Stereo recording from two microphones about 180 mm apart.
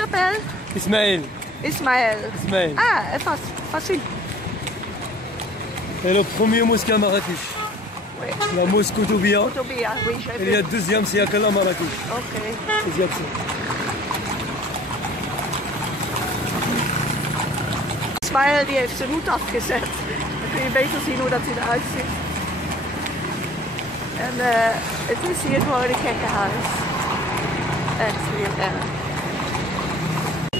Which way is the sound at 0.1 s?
5° left (ahead or behind).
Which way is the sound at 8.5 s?
65° left (ahead or behind).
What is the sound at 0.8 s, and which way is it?
Speech, centre (ahead or behind).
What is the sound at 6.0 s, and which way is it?
Speech, 50° left (ahead or behind).